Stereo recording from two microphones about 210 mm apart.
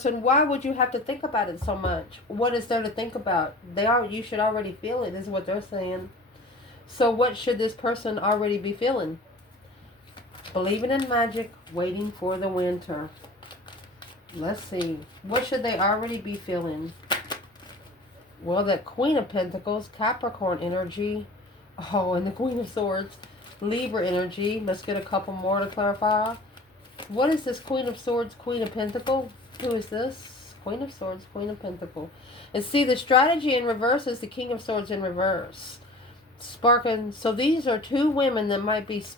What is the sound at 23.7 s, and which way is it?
A woman's voice, 20° left (ahead or behind).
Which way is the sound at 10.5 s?
25° left (ahead or behind).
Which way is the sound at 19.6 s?
20° left (ahead or behind).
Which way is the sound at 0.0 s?
35° left (ahead or behind).